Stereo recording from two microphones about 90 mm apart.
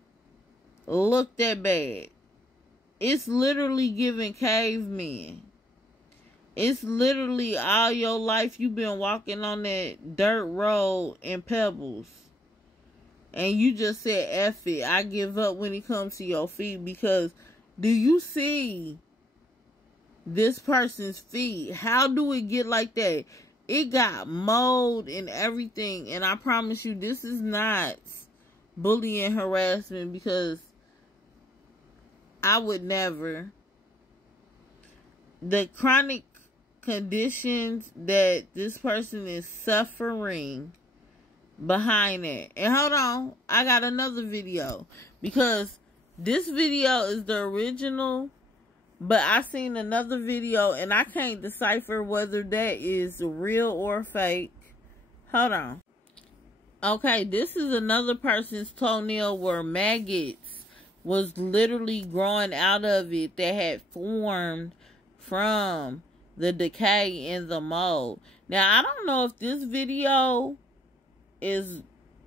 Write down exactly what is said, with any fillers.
look that bad. It's literally giving cavemen. It's literally all your life you've been walking on that dirt road and pebbles. And you just said, F it. I give up when it comes to your feet. Because do you see this person's feet? How do it get like that? It got mold and everything. And I promise you, this is not bullying, harassment, because I would never. The chronic conditions that this person is suffering behind it. And hold on, I got another video, because this video is the original, but I seen another video and I can't decipher whether that is real or fake. Hold on. Okay, this is another person's toenail where maggots was literally growing out of it that had formed from the decay in the mold. Now, I don't know if this video is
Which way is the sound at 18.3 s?
20° left (ahead or behind).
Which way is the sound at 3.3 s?
35° left (ahead or behind).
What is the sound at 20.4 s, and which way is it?
A woman's voice, 30° left (ahead or behind).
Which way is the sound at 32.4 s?
35° left (ahead or behind).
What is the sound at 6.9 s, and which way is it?
A woman's voice, 35° left (ahead or behind).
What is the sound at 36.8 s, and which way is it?
A woman's voice, 25° left (ahead or behind).